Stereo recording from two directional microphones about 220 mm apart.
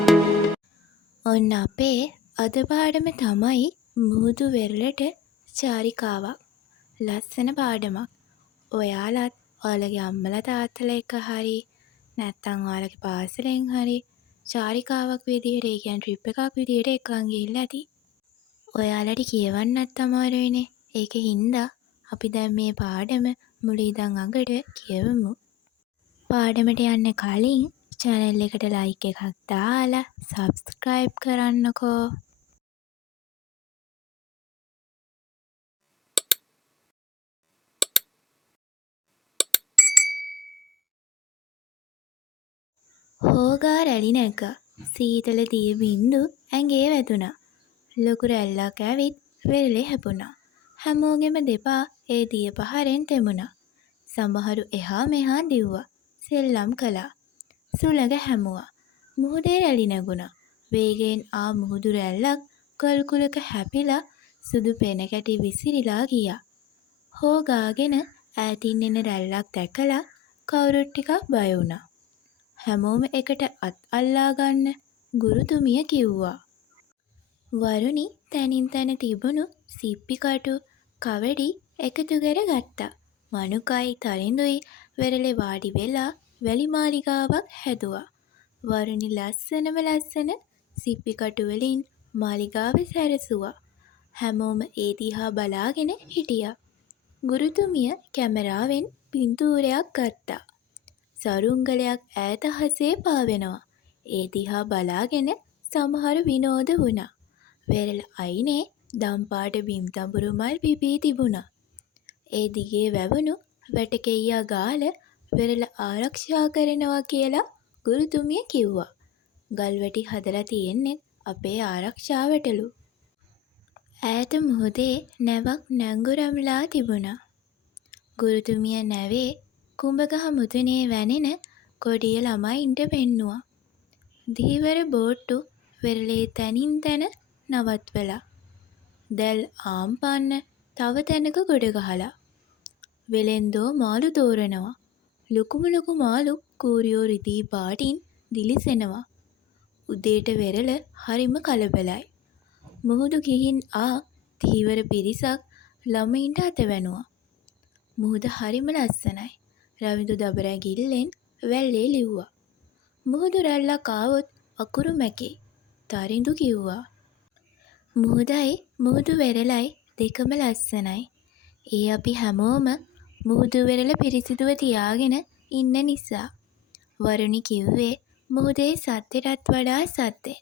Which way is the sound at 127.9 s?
40° left (ahead or behind).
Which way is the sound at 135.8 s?
45° left (ahead or behind).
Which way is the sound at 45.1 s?
50° left (ahead or behind).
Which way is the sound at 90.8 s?
40° left (ahead or behind).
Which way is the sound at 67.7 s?
50° left (ahead or behind).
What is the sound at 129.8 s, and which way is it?
Speech, 40° left (ahead or behind).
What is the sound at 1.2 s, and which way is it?
A woman's voice, 50° left (ahead or behind).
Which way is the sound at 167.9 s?
45° left (ahead or behind).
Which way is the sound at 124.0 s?
45° left (ahead or behind).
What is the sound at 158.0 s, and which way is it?
Speech, 40° left (ahead or behind).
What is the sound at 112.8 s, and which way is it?
Speech, 45° left (ahead or behind).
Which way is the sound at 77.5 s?
40° left (ahead or behind).